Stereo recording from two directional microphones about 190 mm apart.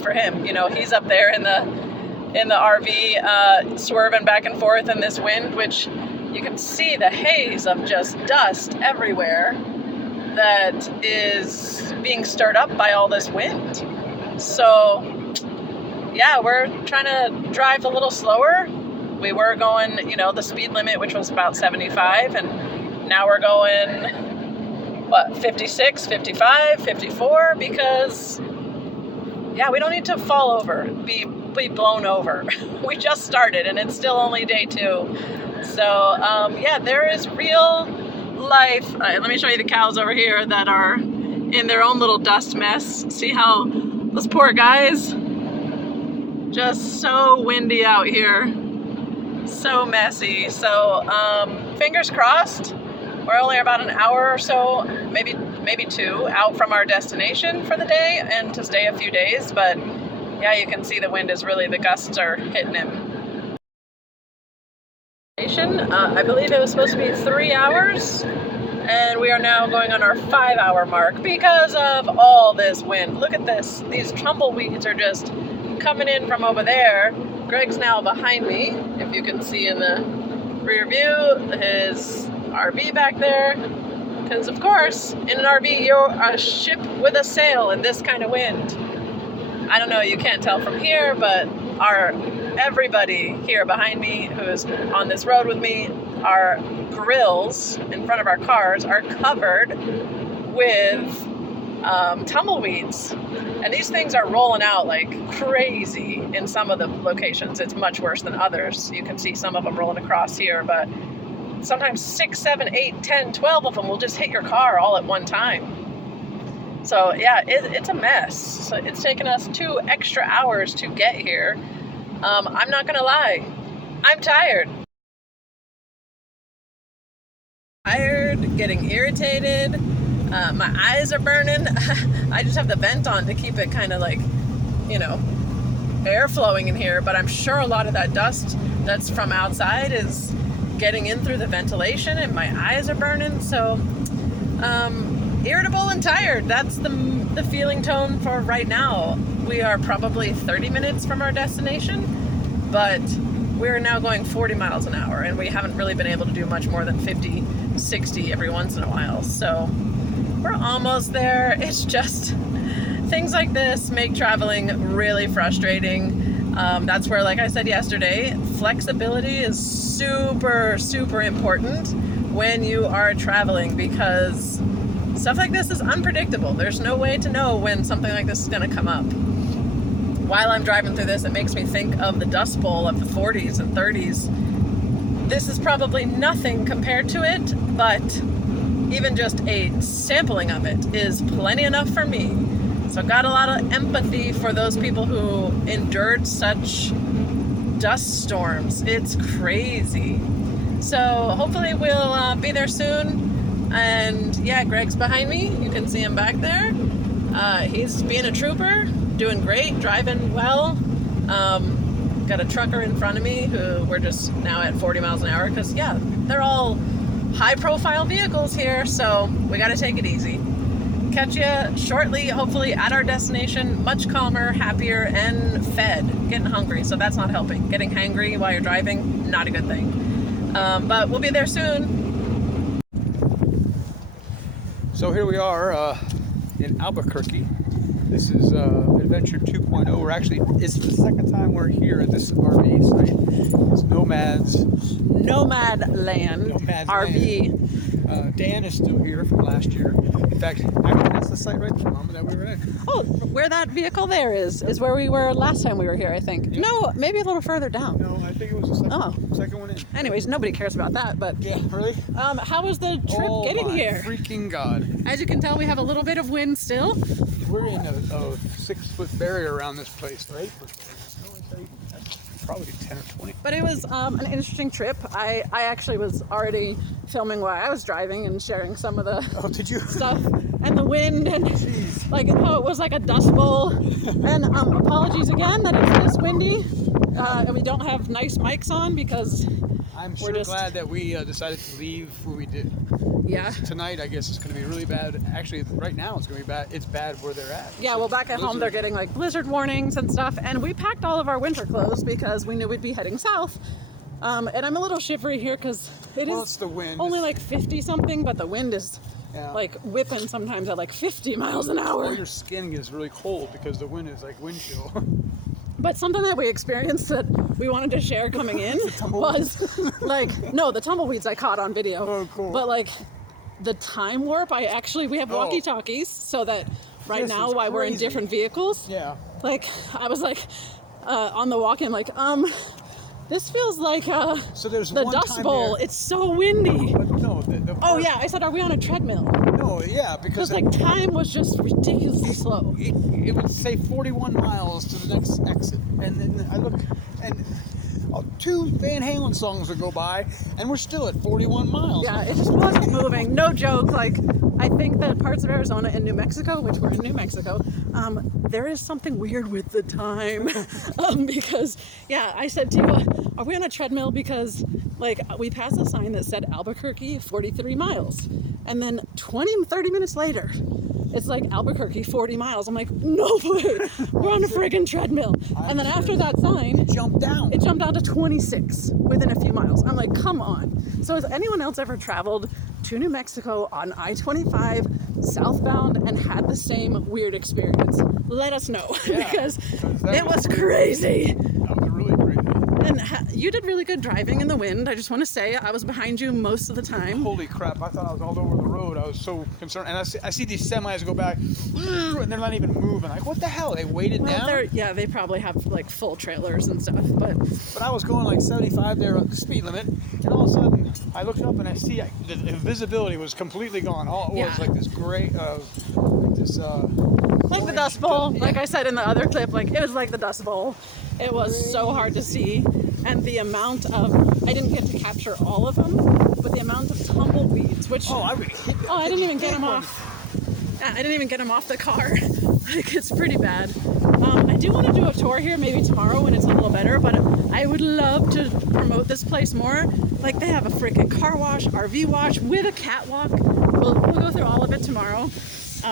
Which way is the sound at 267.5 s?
25° left (ahead or behind).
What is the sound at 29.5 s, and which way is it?
Speech, centre (ahead or behind).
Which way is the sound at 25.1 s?
Centre (ahead or behind).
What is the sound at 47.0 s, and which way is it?
Speech, 5° right (ahead or behind).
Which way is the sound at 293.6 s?
Centre (ahead or behind).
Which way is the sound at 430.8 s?
50° right (ahead or behind).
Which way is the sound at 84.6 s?
15° right (ahead or behind).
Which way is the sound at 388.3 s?
35° right (ahead or behind).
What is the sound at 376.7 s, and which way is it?
Speech, 15° left (ahead or behind).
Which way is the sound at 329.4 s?
30° right (ahead or behind).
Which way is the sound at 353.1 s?
10° right (ahead or behind).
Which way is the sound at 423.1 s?
35° right (ahead or behind).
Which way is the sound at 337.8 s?
40° right (ahead or behind).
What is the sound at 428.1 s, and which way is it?
Speech, 15° left (ahead or behind).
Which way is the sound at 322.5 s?
25° right (ahead or behind).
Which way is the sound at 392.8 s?
45° right (ahead or behind).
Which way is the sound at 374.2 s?
35° right (ahead or behind).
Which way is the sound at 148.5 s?
5° right (ahead or behind).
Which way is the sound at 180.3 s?
10° right (ahead or behind).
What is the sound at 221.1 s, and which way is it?
Speech, 10° right (ahead or behind).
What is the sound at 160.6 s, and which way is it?
Speech, 5° right (ahead or behind).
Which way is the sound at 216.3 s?
20° right (ahead or behind).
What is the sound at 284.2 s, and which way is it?
Speech, 20° right (ahead or behind).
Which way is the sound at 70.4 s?
10° right (ahead or behind).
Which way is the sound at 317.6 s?
35° right (ahead or behind).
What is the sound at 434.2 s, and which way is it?
Speech, 40° right (ahead or behind).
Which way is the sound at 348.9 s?
10° left (ahead or behind).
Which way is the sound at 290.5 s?
10° left (ahead or behind).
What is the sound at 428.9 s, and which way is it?
Speech, 30° right (ahead or behind).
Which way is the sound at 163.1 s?
5° right (ahead or behind).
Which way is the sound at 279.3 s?
20° left (ahead or behind).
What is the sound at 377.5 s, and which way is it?
Speech, 30° right (ahead or behind).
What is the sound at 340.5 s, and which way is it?
Speech, 35° right (ahead or behind).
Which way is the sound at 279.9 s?
30° right (ahead or behind).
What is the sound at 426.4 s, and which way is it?
Speech, 25° right (ahead or behind).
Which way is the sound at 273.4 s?
45° right (ahead or behind).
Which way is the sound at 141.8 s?
5° right (ahead or behind).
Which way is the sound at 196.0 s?
Centre (ahead or behind).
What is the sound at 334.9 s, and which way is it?
Speech, 25° right (ahead or behind).